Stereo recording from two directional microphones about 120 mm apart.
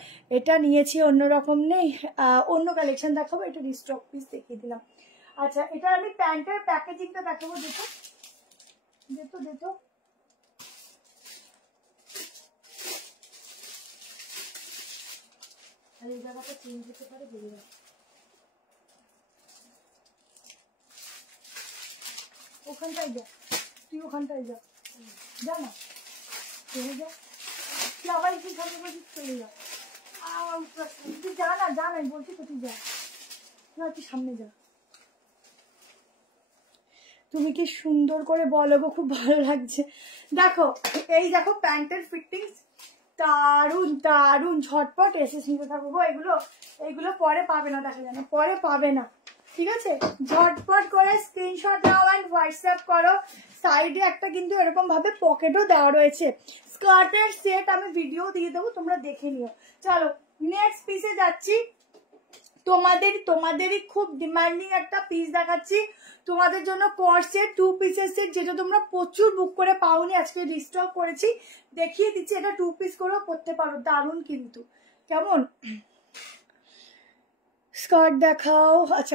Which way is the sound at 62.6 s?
30° right (ahead or behind).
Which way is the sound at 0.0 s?
60° right (ahead or behind).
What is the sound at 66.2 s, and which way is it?
Speech, 30° right (ahead or behind).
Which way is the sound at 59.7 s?
20° right (ahead or behind).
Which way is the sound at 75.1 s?
45° right (ahead or behind).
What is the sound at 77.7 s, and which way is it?
A woman's voice, 75° right (ahead or behind).